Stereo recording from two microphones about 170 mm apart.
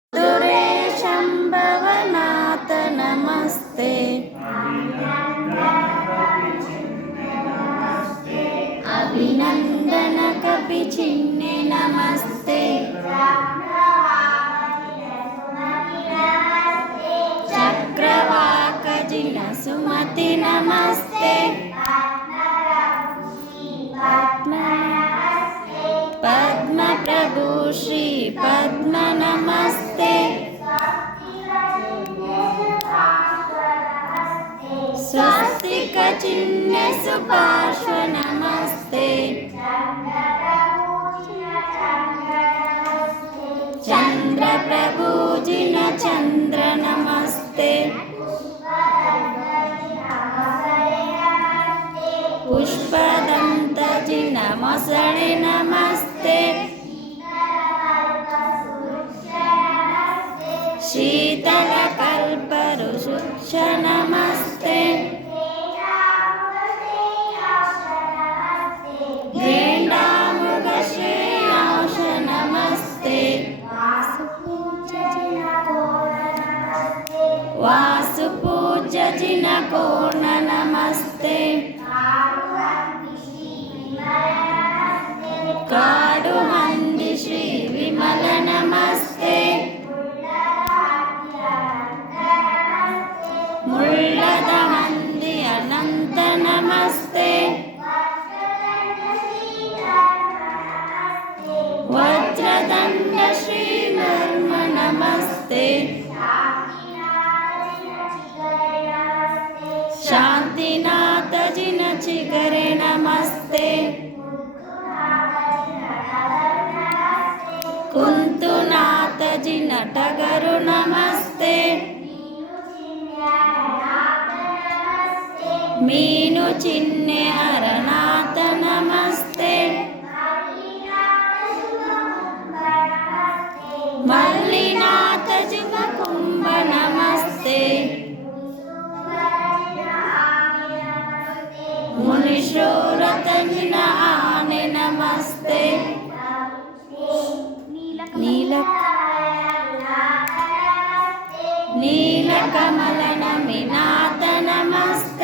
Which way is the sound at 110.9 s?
40° right (ahead or behind).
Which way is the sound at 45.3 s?
40° right (ahead or behind).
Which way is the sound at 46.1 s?
40° right (ahead or behind).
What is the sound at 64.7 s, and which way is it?
Child singing, 40° right (ahead or behind).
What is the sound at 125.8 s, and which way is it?
Music, 45° right (ahead or behind).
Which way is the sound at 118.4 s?
40° right (ahead or behind).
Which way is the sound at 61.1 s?
45° right (ahead or behind).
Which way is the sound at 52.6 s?
35° right (ahead or behind).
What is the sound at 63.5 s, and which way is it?
Music, 40° right (ahead or behind).